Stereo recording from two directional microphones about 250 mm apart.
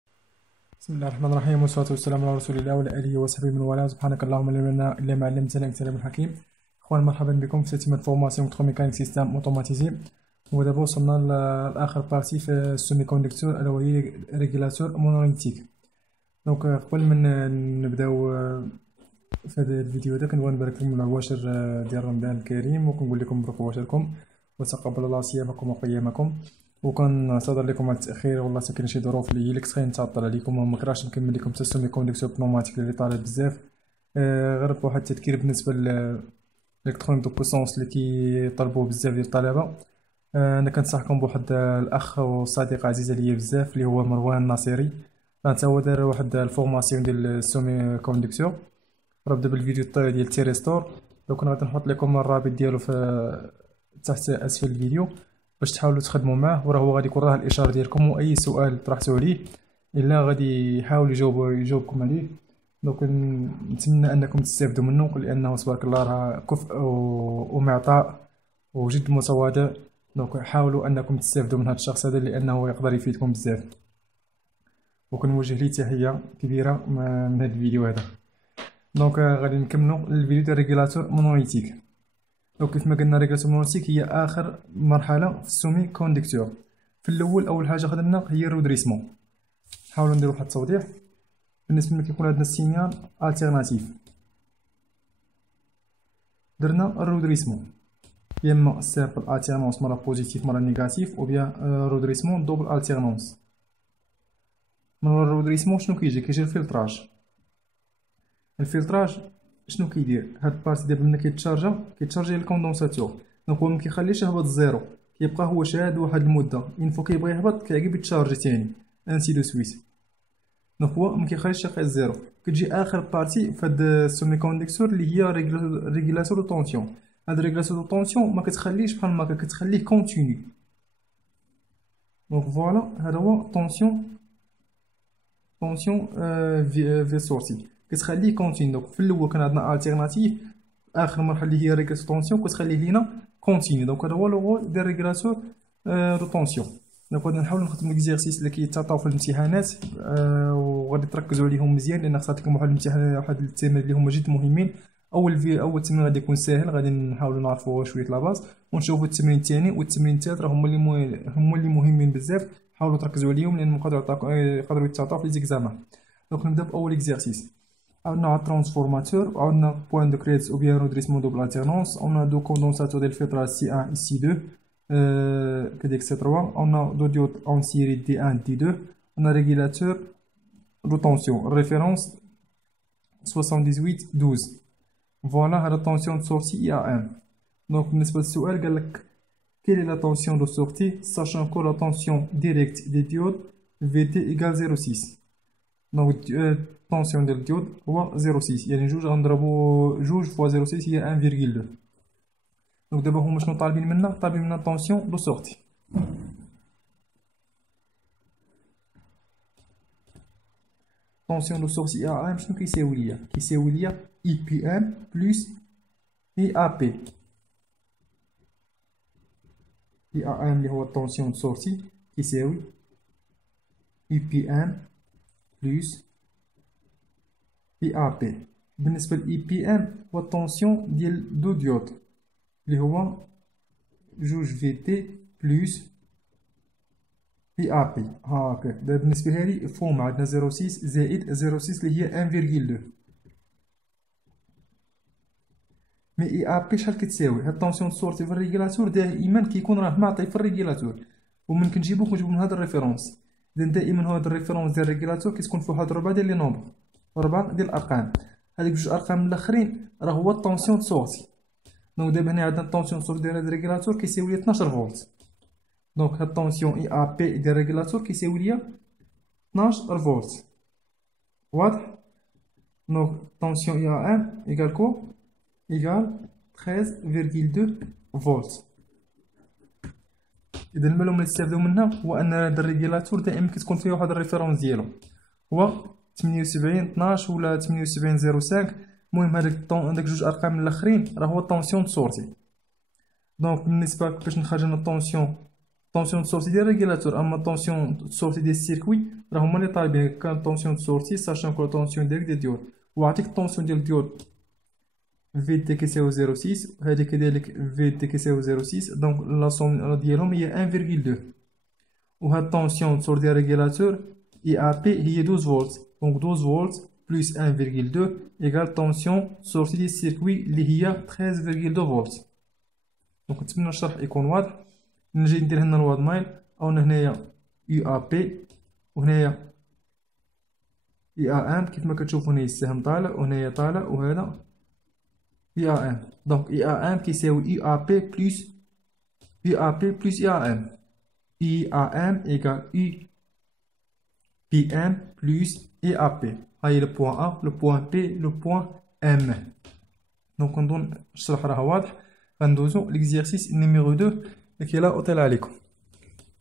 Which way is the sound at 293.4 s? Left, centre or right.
Centre.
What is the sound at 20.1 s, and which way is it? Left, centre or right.
Speech, centre.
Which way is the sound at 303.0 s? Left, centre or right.
Centre.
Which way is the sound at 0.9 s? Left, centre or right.
Centre.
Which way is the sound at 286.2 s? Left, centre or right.
Centre.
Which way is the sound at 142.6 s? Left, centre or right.
Centre.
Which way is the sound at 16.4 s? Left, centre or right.
Centre.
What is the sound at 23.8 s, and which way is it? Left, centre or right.
Speech, centre.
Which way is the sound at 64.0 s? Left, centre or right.
Centre.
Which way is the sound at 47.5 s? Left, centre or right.
Centre.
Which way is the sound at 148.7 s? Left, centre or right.
Centre.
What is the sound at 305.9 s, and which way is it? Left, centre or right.
A man's voice, centre.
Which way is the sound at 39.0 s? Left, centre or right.
Centre.